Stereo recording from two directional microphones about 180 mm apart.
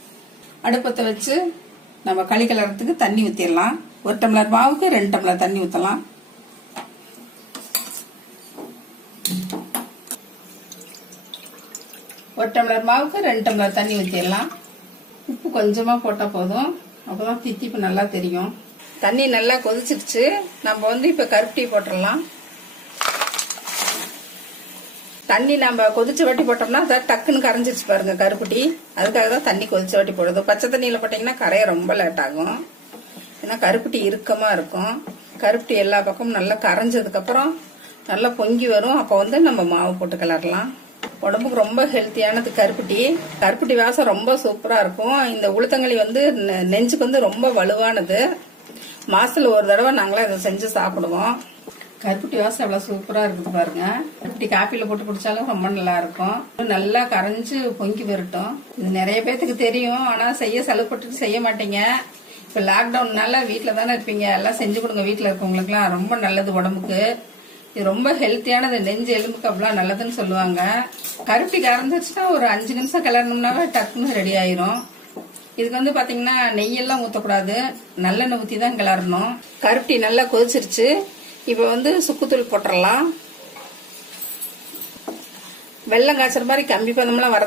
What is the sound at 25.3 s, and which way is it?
Speech, 45° right (ahead or behind).